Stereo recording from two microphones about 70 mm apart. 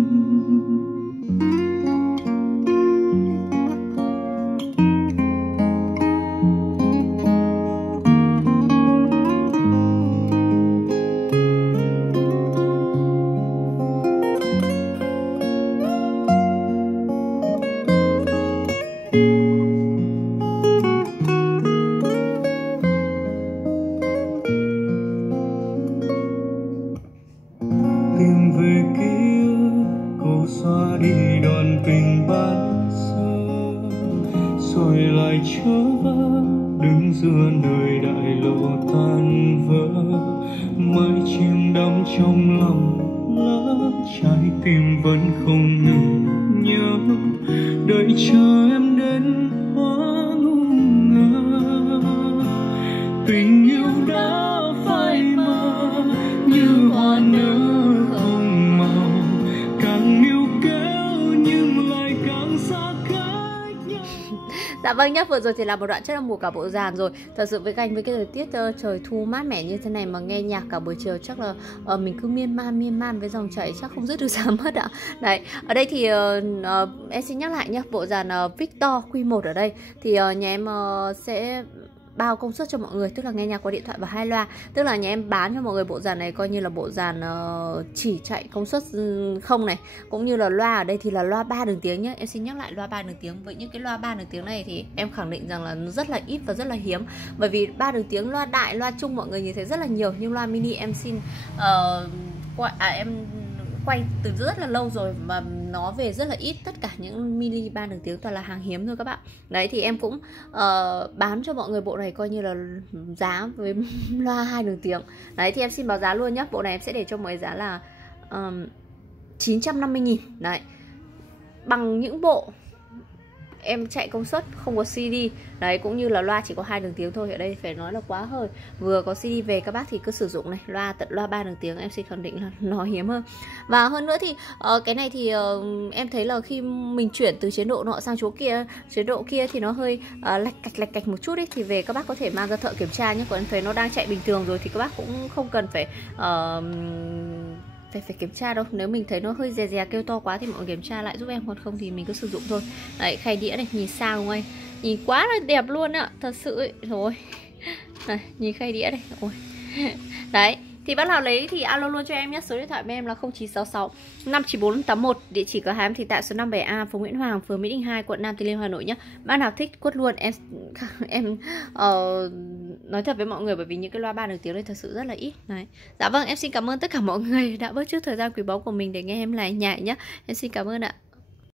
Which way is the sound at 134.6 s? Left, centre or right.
Right.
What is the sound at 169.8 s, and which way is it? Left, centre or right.
Speech, right.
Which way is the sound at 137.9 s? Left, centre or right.
Right.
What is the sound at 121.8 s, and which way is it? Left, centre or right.
A woman's voice, right.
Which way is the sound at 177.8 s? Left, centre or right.
Right.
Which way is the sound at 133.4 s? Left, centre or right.
Right.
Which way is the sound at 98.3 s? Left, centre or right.
Right.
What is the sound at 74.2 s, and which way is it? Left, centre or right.
A woman's voice, right.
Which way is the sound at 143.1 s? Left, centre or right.
Right.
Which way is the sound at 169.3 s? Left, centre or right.
Right.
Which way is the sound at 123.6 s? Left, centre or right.
Centre.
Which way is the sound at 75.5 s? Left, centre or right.
Centre.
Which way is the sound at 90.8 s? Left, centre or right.
Right.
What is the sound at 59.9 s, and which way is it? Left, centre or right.
Music, left.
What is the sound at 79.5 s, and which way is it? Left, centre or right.
Speech, right.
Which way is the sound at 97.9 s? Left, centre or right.
Right.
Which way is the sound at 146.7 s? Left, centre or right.
Right.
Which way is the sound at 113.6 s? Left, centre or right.
Right.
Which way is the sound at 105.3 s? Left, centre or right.
Right.